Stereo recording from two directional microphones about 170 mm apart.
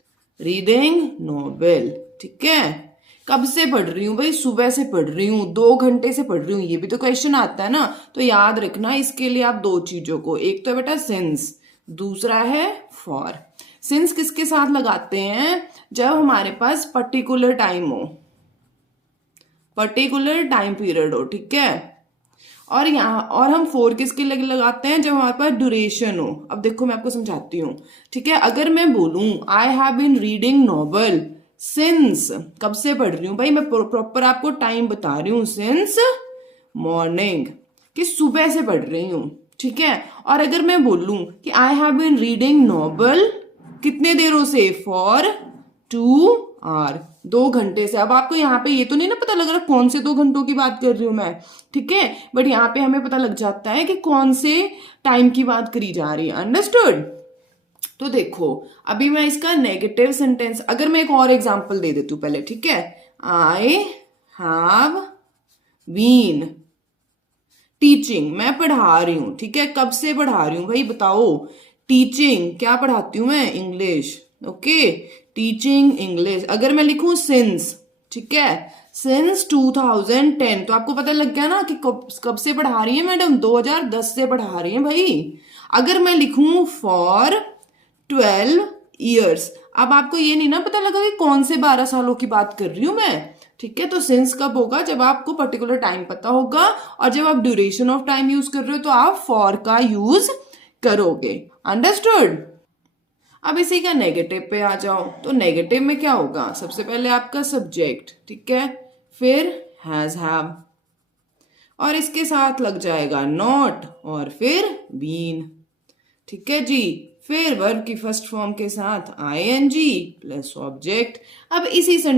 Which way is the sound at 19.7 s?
35° right (ahead or behind).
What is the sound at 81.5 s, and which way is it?
A woman's voice, 25° right (ahead or behind).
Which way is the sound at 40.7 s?
40° right (ahead or behind).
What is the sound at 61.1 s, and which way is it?
A woman's voice, 30° right (ahead or behind).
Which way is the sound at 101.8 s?
35° right (ahead or behind).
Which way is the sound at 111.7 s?
40° right (ahead or behind).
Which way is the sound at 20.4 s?
35° right (ahead or behind).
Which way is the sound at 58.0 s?
40° right (ahead or behind).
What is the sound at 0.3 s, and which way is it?
Speech, 40° right (ahead or behind).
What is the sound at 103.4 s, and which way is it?
Speech, 35° right (ahead or behind).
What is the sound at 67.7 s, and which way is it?
A woman's voice, 40° right (ahead or behind).